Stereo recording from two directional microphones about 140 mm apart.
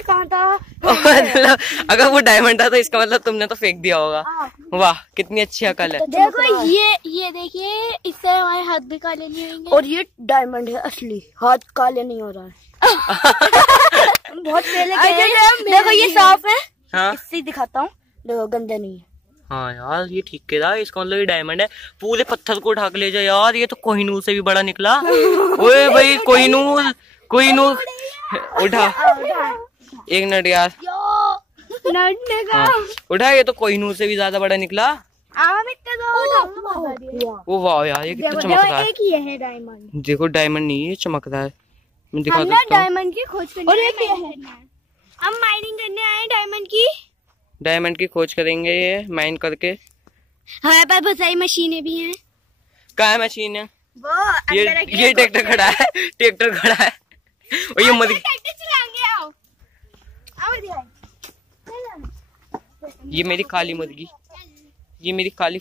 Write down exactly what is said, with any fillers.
कहाँ था? मतलब अगर वो डायमंड था तो इसका मतलब तुमने तो फेंक दिया होगा। वाह कितनी अच्छी अकल है। देखो ये ये देखिए, इससे हमारे हाथ भी काले नहीं होंगे। और ये डायमंड है असली, हाथ काले नहीं हो रहा है। बहुत पहले देखो ये साफ है। हाँ? इससे दिखाता हूँ, देखो गंदे नहीं है। हाँ यार ये ठीक है, इसका मतलब ये डायमंड है। पूरे पत्थर को उठा के ले जाए यार, ये तो कोहिनूर से भी बड़ा निकला। ओए भाई कोहिनूर कोहिनूर उठा, एक मिनट यार हाँ, उठा, ये तो कोहिनूर से भी ज्यादा बड़ा निकला। ओ वाह यार ये कितना चमक रहा है। एक ही है डायमंड। देखो डायमंड नहीं है, चमक रहा है। मैं दिखा देता हूं डायमंड की खोज करने। और एक है, हम माइनिंग करने आए डायमंड की। डायमंड की खोज करेंगे ये माइन करके। हमारे पास बहुत सारी मशीनें भी हैं। कहाँ है मशीन है? वो ये ये ट्रैक्टर खड़ा है, ट्रैक्टर खड़ा है। और ये मत ये मेरी काली मुर्गी, ये मेरी काली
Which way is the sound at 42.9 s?
5° right (ahead or behind).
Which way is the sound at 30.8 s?
25° right (ahead or behind).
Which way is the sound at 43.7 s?
50° right (ahead or behind).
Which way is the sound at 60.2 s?
55° right (ahead or behind).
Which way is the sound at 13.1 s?
Centre (ahead or behind).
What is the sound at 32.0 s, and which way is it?
Speech, 55° left (ahead or behind).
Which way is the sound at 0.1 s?
80° right.